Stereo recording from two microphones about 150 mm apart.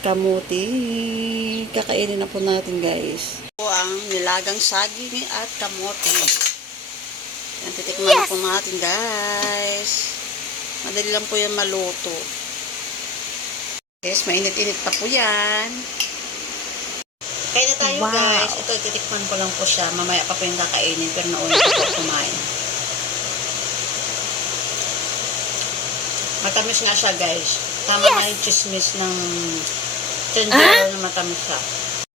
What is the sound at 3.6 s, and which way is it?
Speech, 15° left (ahead or behind).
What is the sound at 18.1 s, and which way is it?
Speech, 10° left (ahead or behind).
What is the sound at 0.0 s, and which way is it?
Speech, 40° right (ahead or behind).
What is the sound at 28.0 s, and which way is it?
Speech, centre (ahead or behind).